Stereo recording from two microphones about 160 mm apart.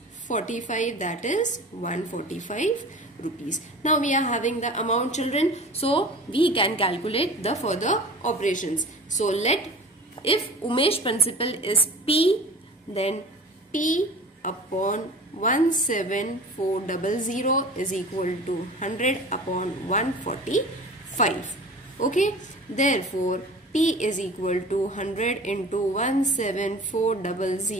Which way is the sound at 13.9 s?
50° left (ahead or behind).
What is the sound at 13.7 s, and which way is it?
Speech, 55° left (ahead or behind).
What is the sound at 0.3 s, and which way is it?
A woman's voice, 50° left (ahead or behind).